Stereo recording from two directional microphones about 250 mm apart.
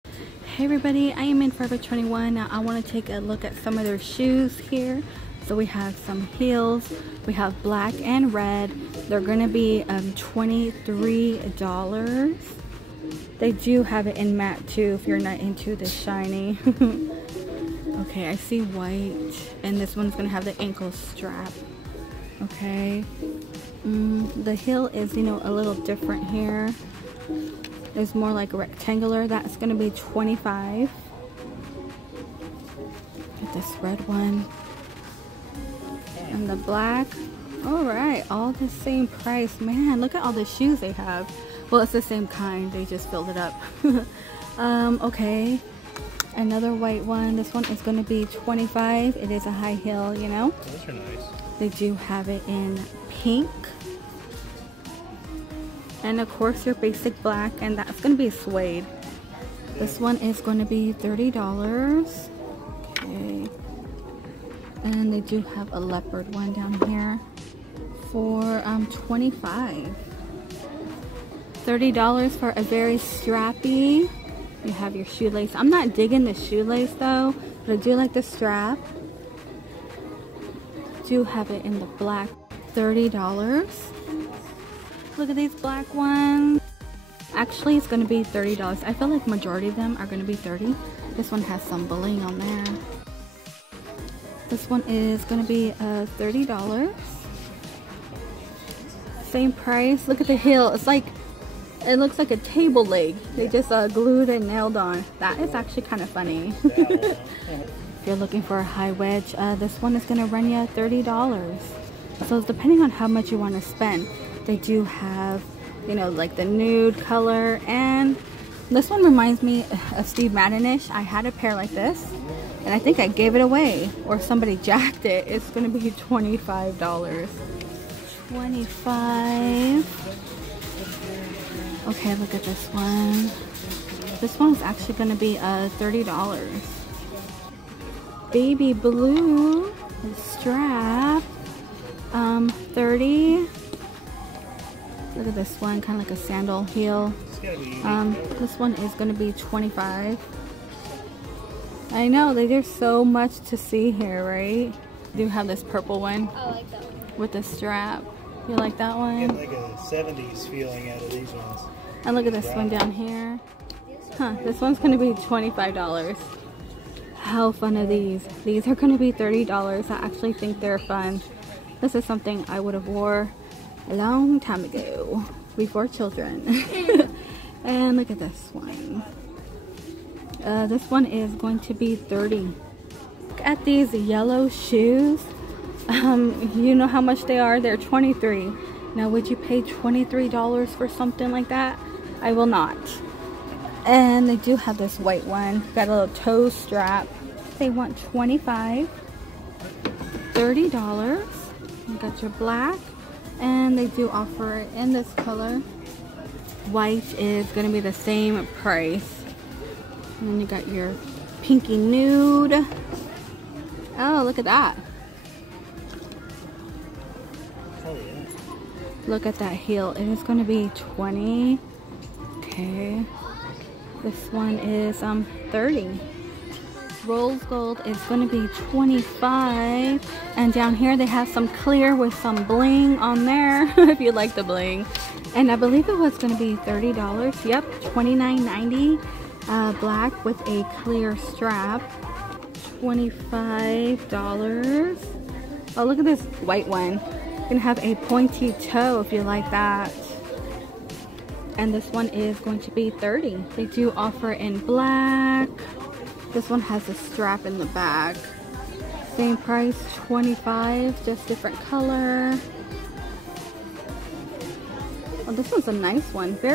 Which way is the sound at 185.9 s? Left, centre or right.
Centre.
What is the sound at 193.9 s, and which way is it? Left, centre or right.
Speech, centre.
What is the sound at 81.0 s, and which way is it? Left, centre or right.
A woman's voice, centre.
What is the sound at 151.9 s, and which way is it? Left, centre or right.
A woman's voice, centre.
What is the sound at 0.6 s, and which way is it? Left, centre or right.
Speech, centre.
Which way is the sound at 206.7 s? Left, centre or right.
Centre.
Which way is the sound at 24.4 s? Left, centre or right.
Centre.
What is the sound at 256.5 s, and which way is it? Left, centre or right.
Speech, centre.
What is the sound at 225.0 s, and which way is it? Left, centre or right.
Speech, centre.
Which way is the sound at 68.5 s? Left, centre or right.
Centre.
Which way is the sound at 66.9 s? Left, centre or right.
Centre.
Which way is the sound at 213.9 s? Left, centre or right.
Centre.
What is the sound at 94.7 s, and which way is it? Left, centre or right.
Speech, centre.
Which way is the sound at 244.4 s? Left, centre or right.
Centre.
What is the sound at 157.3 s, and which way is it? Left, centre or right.
A woman's voice, centre.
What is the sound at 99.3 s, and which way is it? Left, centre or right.
Speech, centre.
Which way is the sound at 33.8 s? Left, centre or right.
Centre.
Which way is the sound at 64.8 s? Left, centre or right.
Centre.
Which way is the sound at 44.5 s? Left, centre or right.
Centre.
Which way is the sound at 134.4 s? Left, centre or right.
Centre.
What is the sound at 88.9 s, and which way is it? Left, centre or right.
Speech, centre.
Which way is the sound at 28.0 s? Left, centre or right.
Centre.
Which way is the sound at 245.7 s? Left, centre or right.
Centre.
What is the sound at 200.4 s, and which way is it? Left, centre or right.
Speech, centre.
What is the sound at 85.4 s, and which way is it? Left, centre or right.
A woman's voice, centre.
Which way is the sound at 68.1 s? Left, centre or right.
Centre.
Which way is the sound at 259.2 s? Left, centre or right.
Centre.